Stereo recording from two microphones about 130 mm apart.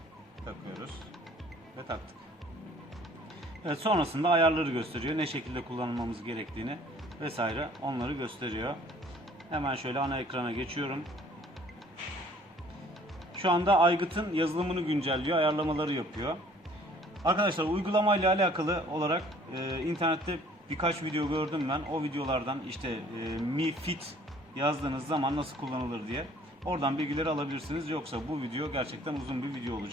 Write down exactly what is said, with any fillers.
takıyoruz ve taktık. Evet, sonrasında ayarları gösteriyor. Ne şekilde kullanmamız gerektiğini vesaire onları gösteriyor. Hemen şöyle ana ekrana geçiyorum. Şu anda aygıtın yazılımını güncelliyor, ayarlamaları yapıyor. Arkadaşlar, uygulamayla alakalı olarak e, internette birkaç video gördüm ben. O videolardan işte e, Mi Fit yazdığınız zaman nasıl kullanılır diye oradan bilgileri alabilirsiniz. Yoksa bu video gerçekten uzun bir video olacak.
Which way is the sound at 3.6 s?
40° right (ahead or behind).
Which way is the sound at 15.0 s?
45° right (ahead or behind).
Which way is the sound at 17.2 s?
35° right (ahead or behind).